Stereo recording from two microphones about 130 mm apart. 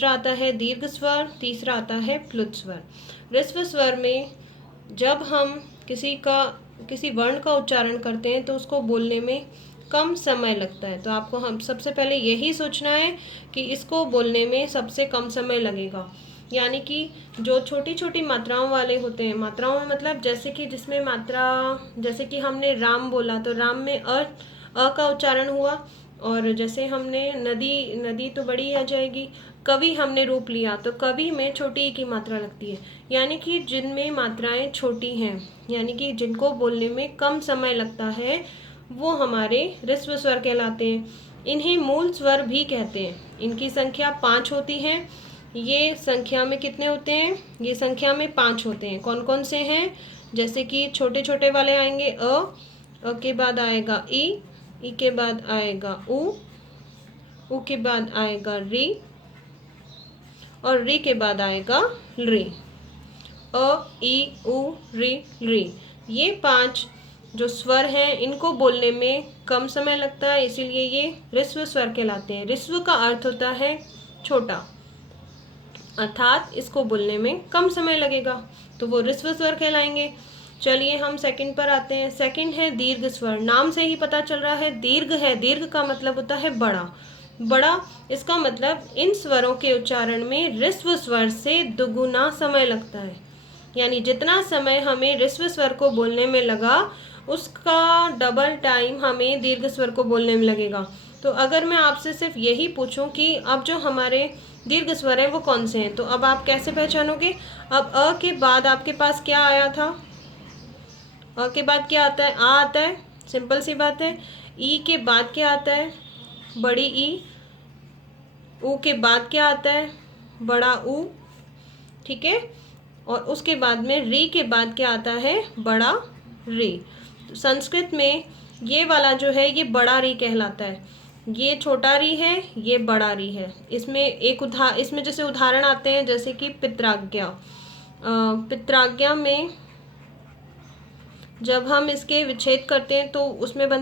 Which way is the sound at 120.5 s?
45° left (ahead or behind).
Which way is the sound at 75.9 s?
40° left (ahead or behind).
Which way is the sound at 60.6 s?
40° left (ahead or behind).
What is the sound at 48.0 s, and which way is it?
A woman's voice, 50° left (ahead or behind).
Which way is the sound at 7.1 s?
60° left (ahead or behind).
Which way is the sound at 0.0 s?
45° left (ahead or behind).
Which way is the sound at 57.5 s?
50° left (ahead or behind).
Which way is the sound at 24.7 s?
45° left (ahead or behind).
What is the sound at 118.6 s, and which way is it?
A woman's voice, 40° left (ahead or behind).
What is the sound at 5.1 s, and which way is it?
Speech, 70° left (ahead or behind).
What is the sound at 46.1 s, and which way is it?
A woman's voice, 50° left (ahead or behind).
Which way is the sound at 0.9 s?
60° left (ahead or behind).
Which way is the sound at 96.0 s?
45° left (ahead or behind).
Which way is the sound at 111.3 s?
40° left (ahead or behind).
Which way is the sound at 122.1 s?
45° left (ahead or behind).